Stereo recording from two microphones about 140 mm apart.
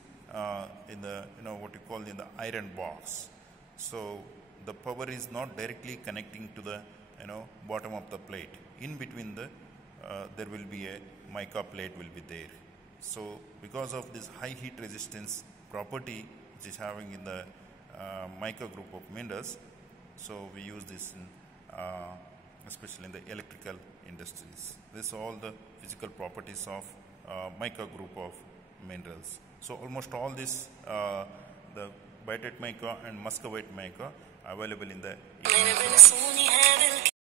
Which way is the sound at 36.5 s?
65° right (ahead or behind).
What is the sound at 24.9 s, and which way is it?
Speech, 5° left (ahead or behind).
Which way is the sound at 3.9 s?
Centre (ahead or behind).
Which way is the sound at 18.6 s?
5° left (ahead or behind).